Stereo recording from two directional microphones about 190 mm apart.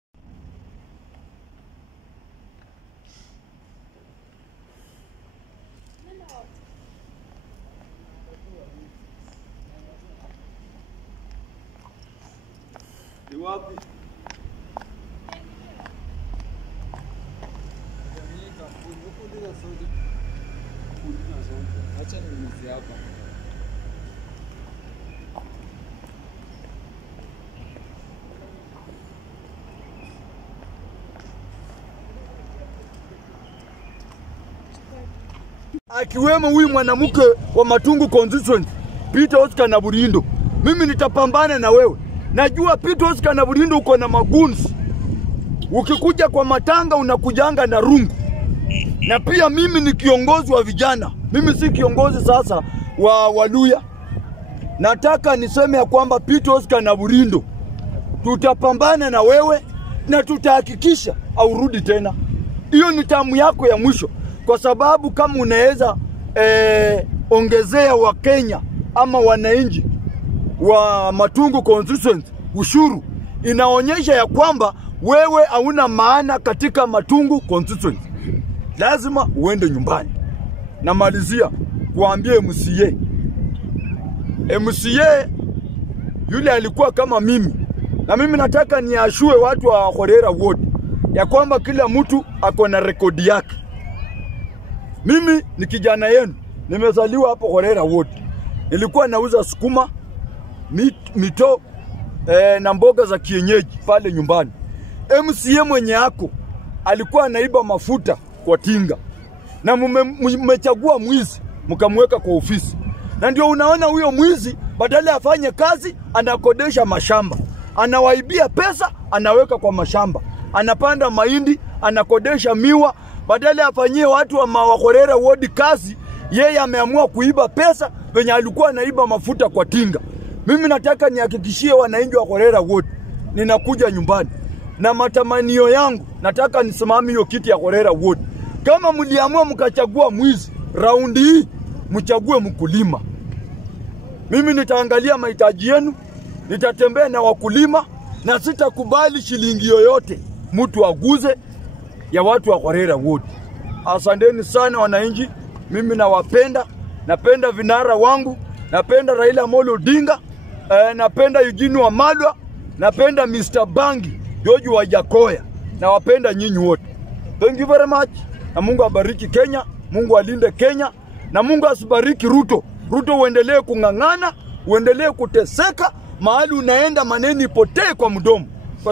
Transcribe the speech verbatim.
Ni wapi? Acha niulize hapa. Akiwemo huyu mwanamke wa Matungu constituency Peter Oscar Naburindo, mimi nitapambana na wewe. Najua Peter Oscar Naburindo uko na magunzi. Ukikuja kwa matanga unakujanga na rungu. Na pia mimi ni kiongozi wa vijana. Mimi si kiongozi sasa wa Waluya. Nataka niseme ya kwamba Peter Oscar Naburindo, tutapambana na wewe na tutahakikisha aurudi tena. Hiyo ni tamu yako ya mwisho. Kwa sababu kama unaweza eh, ongezea wa Kenya ama wananchi wa Matungu constituency ushuru, inaonyesha ya kwamba wewe hauna maana katika Matungu constituency. Lazima uende nyumbani. Na malizia kuambia M C A. M C A yule alikuwa kama mimi. Na mimi nataka niashue watu wa Khorera wote ya kwamba kila mtu ako na rekodi yake. Mimi ni kijana yenu. Nimezaliwa hapo Khorera wote. Nilikuwa nauza sukuma, mit, mito eh, na mboga za kienyeji pale nyumbani. M C A mwenye yako alikuwa anaiba mafuta kwa tinga. Na mmechagua mwizi mkamweka kwa ofisi. Na ndio unaona huyo mwizi badala afanye kazi anakodesha mashamba. Anawaibia pesa anaweka kwa mashamba. Anapanda mahindi, anakodesha miwa, badala afanyie watu wa Khorera wodi kazi, yeye ameamua kuiba pesa venye alikuwa anaiba mafuta kwa tinga. Mimi nataka nihakikishie wananchi wa Khorera wodi ninakuja nyumbani. Na matamanio yangu nataka nisimame hiyo kiti ya Khorera wodi. Kama mliamua mkachagua mwizi, raundi hii mchague mkulima. Mimi nitaangalia mahitaji yenu, nitatembea na wakulima na sitakubali shilingi yoyote mtu aguze ya watu wa Khorera wodi. Asanteni sana wananchi, mimi nawapenda, napenda vinara wangu, napenda Raila Amolo Odinga, eh, napenda Eugene Wamalwa, napenda Mister Bangi, George Wajakoya, nawapenda nyinyi wote. Thank you very much. Na Mungu abariki Kenya, Mungu alinde Kenya, na Mungu asibariki Ruto. Ruto uendelee kungangana, uendelee kuteseka, mahali unaenda maneni potee kwa mdomo.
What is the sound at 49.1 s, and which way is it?
Speech, 5° right (ahead or behind).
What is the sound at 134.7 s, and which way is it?
Speech, 10° right (ahead or behind).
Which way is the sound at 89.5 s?
10° right (ahead or behind).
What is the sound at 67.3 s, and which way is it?
Speech, 10° right (ahead or behind).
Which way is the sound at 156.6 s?
10° right (ahead or behind).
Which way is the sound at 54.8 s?
15° right (ahead or behind).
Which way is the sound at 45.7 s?
10° right (ahead or behind).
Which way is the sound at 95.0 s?
10° right (ahead or behind).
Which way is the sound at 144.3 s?
10° right (ahead or behind).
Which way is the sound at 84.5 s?
Centre (ahead or behind).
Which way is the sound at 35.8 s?
15° right (ahead or behind).